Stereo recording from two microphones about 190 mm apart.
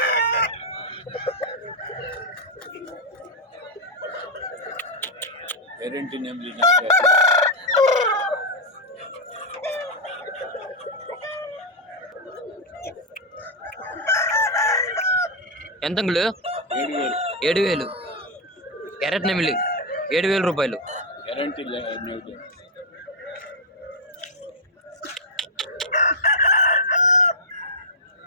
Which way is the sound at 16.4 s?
30° right (ahead or behind).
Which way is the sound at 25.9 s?
35° left (ahead or behind).